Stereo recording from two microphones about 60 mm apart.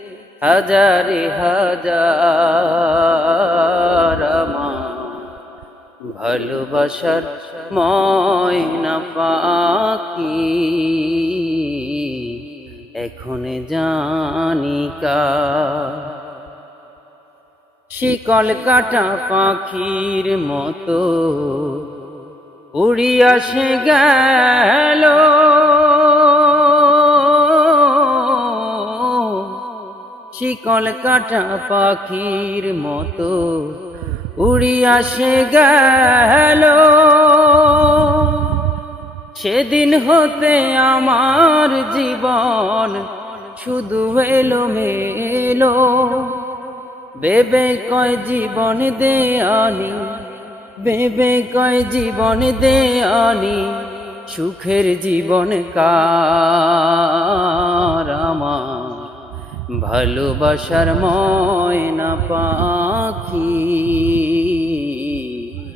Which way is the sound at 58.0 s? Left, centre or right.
Centre.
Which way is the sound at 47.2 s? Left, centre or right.
Right.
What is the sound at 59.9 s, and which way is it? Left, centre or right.
Music, centre.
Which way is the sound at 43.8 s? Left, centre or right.
Right.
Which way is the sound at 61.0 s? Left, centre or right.
Right.